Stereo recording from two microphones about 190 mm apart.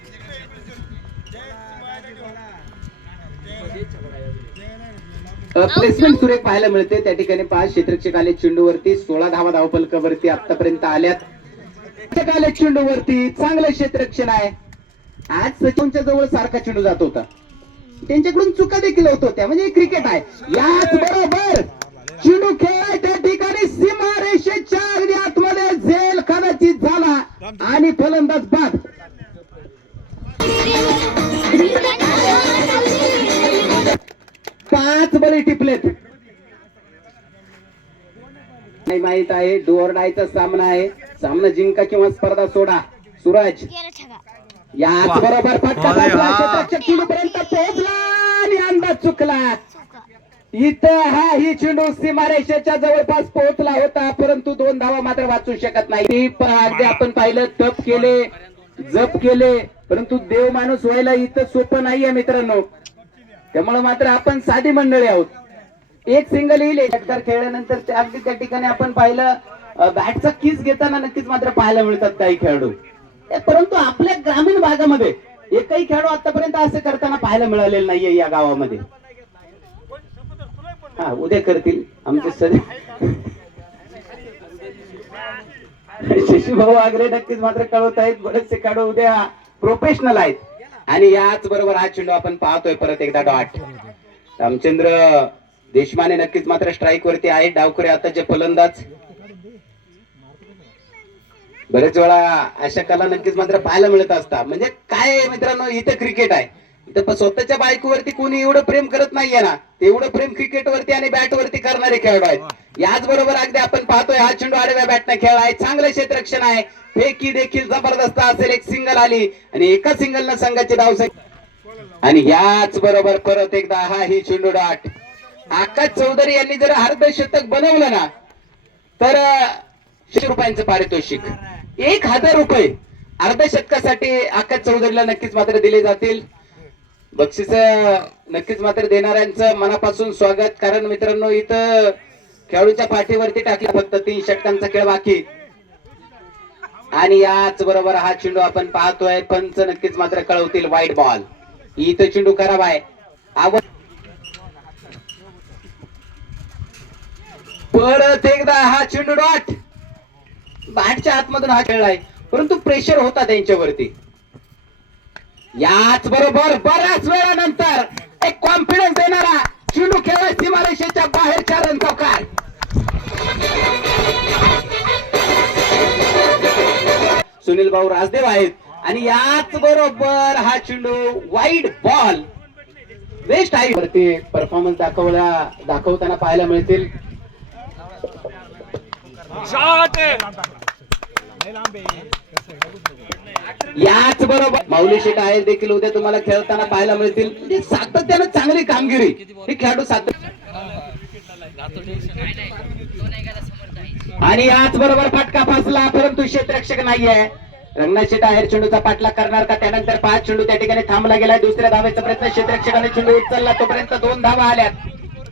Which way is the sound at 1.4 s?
75° left (ahead or behind).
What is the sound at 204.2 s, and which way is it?
Speech, 70° left (ahead or behind).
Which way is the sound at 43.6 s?
35° left (ahead or behind).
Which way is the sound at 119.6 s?
60° left (ahead or behind).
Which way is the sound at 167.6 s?
65° left (ahead or behind).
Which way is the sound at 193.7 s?
65° left (ahead or behind).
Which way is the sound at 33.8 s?
65° left (ahead or behind).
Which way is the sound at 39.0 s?
65° left (ahead or behind).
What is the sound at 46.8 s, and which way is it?
Speech, 35° left (ahead or behind).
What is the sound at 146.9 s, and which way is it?
Speech, 60° left (ahead or behind).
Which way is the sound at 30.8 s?
65° left (ahead or behind).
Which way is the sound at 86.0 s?
30° right (ahead or behind).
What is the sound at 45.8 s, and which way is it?
Speech, 10° left (ahead or behind).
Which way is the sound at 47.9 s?
30° left (ahead or behind).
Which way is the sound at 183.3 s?
60° left (ahead or behind).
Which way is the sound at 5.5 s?
80° left.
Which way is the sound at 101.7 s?
65° left (ahead or behind).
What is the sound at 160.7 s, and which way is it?
Speech, 60° left (ahead or behind).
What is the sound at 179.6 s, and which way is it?
Speech, 60° left (ahead or behind).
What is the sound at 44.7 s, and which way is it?
Speech, 65° left (ahead or behind).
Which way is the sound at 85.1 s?
5° left (ahead or behind).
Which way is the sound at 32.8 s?
70° left (ahead or behind).